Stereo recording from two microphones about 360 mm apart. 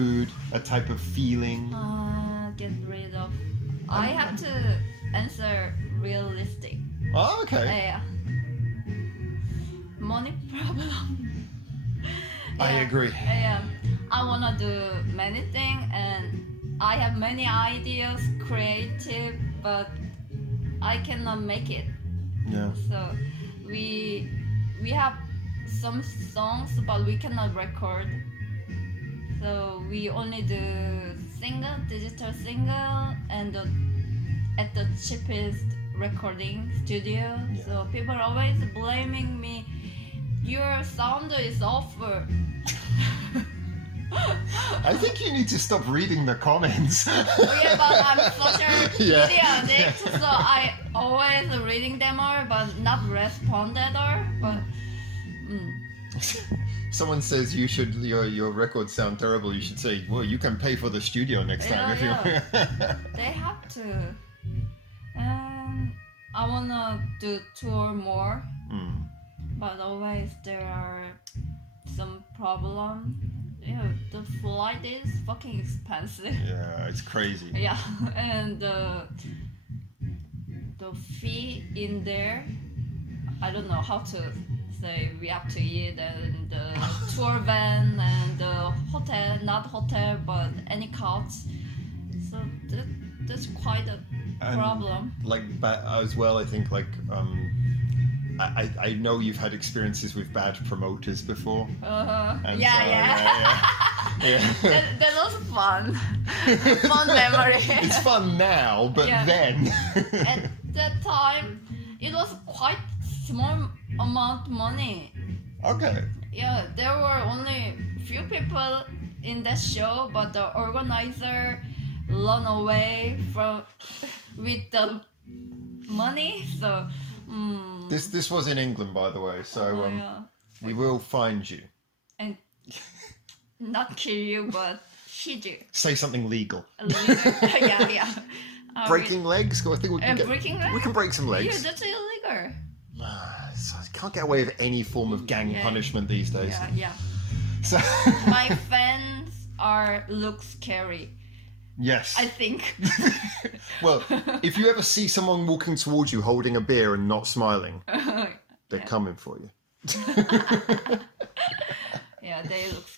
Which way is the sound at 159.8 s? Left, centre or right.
Centre.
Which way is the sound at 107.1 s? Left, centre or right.
Centre.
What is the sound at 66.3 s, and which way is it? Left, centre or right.
Speech, centre.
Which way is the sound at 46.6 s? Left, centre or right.
Centre.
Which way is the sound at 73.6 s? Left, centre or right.
Centre.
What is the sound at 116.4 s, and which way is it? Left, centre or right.
Music, centre.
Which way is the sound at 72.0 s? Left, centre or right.
Centre.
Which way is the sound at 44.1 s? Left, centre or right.
Centre.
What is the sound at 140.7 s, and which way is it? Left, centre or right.
Speech, centre.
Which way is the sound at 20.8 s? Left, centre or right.
Centre.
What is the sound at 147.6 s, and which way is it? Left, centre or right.
Music, centre.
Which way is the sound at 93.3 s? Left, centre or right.
Centre.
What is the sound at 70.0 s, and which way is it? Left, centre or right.
Music, centre.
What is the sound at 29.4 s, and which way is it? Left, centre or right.
A woman's voice, centre.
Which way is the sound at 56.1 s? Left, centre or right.
Centre.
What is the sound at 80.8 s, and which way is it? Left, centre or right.
Speech, centre.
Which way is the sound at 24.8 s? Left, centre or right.
Centre.